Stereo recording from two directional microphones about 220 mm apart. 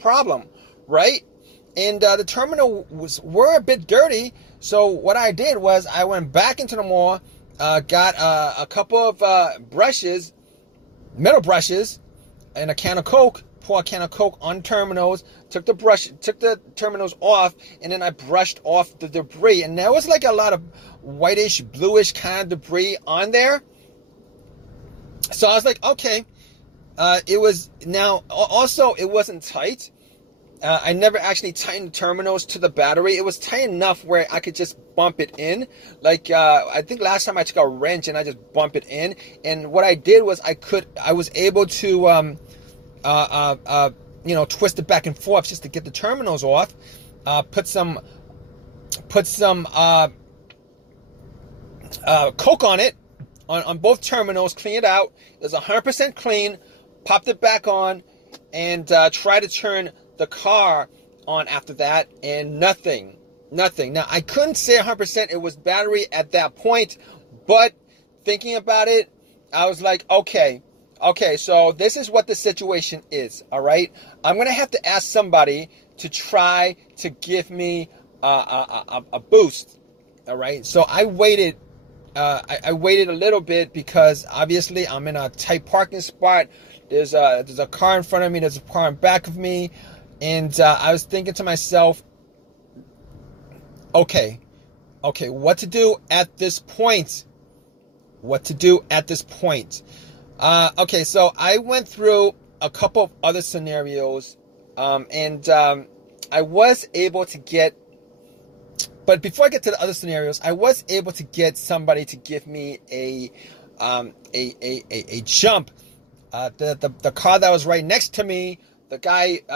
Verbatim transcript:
problem, right? And uh, the terminal was were a bit dirty. So what I did was I went back into the mall, uh, got uh, a couple of uh, brushes, metal brushes, and a can of Coke. Pour a can of Coke on terminals. Took the brush, took the terminals off, and then I brushed off the debris. And there was like a lot of whitish, bluish kind of debris on there. So I was like, okay. Uh, it was now also it wasn't tight. Uh, I never actually tightened terminals to the battery. It was tight enough where I could just bump it in. Like, uh, I think last time I took a wrench and I just bump it in. And what I did was I could, I was able to, um, uh, uh, uh, you know, twist it back and forth just to get the terminals off. Uh, put some, put some, uh, uh, Coke on it, on, on both terminals, clean it out. It was one hundred percent clean. Popped it back on and, uh, try to turn the car on after that, and nothing, nothing. Now, I couldn't say one hundred percent it was battery at that point, but thinking about it, I was like, okay, okay, so this is what the situation is, all right? I'm going to have to ask somebody to try to give me a, a, a, a boost, all right? So I waited, uh, I, I waited a little bit because obviously I'm in a tight parking spot. There's a, there's a car in front of me, there's a car in back of me. And uh, I was thinking to myself, okay, okay, what to do at this point? What to do at this point? Uh, okay, so I went through a couple of other scenarios, um, and um, I was able to get, but before I get to the other scenarios, I was able to get somebody to give me a um, a, a, a, a jump. Uh, the, the, the car that was right next to me, the guy... Uh,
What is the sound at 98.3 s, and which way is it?
Speech, 45° right (ahead or behind).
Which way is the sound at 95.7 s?
45° right (ahead or behind).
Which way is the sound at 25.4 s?
45° right (ahead or behind).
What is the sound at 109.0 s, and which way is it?
Speech, 45° right (ahead or behind).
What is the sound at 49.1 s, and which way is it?
Speech, 45° right (ahead or behind).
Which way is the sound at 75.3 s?
45° right (ahead or behind).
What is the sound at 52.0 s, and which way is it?
Speech, 45° right (ahead or behind).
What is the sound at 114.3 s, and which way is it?
Speech, 50° right (ahead or behind).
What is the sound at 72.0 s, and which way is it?
A man's voice, 45° right (ahead or behind).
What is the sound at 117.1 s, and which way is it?
Speech, 45° right (ahead or behind).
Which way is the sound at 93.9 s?
45° right (ahead or behind).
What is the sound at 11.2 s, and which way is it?
Speech, 45° right (ahead or behind).